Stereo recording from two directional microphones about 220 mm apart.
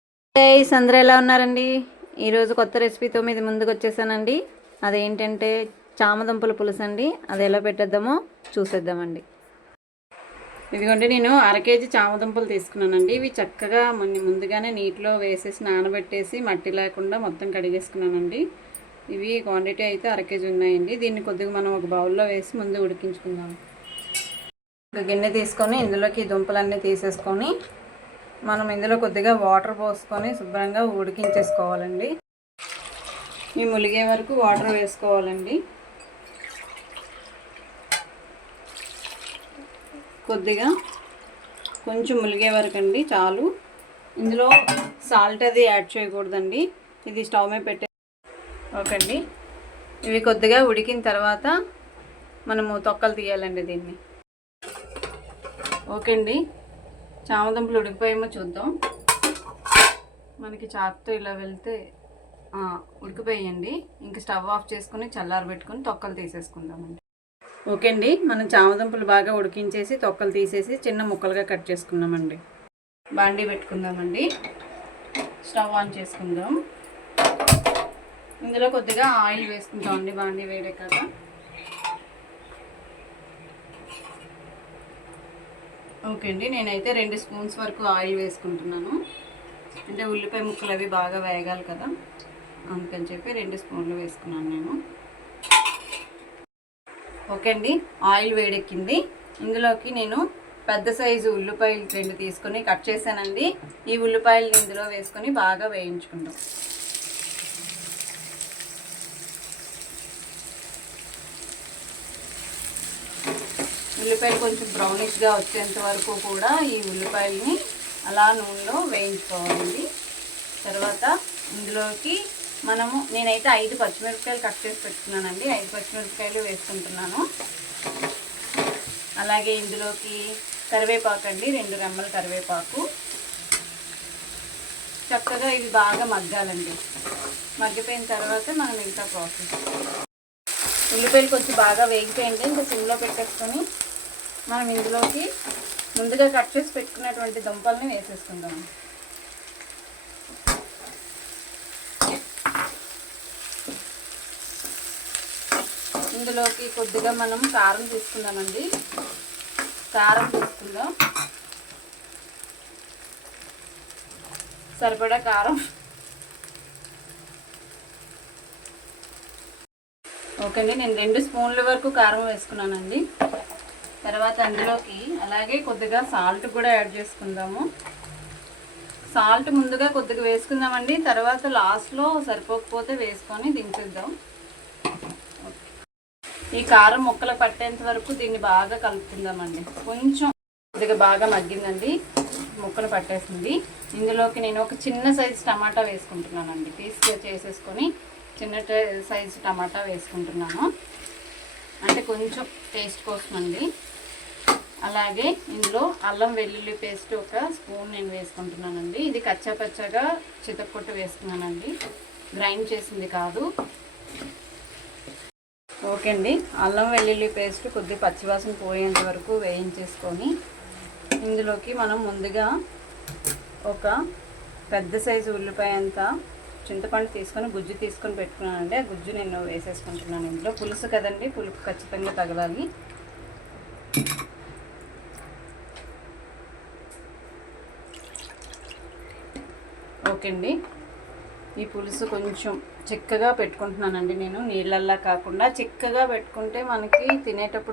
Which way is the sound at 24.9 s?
15° right (ahead or behind).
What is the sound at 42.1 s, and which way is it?
A woman's voice, 25° right (ahead or behind).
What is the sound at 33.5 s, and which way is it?
Speech, 25° right (ahead or behind).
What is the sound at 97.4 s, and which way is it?
A woman's voice, 30° right (ahead or behind).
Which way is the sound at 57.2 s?
20° right (ahead or behind).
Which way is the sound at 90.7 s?
35° right (ahead or behind).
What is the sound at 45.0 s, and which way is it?
A woman's voice, 45° right (ahead or behind).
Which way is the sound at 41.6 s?
35° right (ahead or behind).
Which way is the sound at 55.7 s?
20° right (ahead or behind).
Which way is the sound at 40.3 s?
25° right (ahead or behind).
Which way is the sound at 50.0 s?
5° left (ahead or behind).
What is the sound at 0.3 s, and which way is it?
Speech, 15° left (ahead or behind).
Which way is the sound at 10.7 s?
45° right (ahead or behind).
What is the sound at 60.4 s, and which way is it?
A woman's voice, 20° right (ahead or behind).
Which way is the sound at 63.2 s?
20° right (ahead or behind).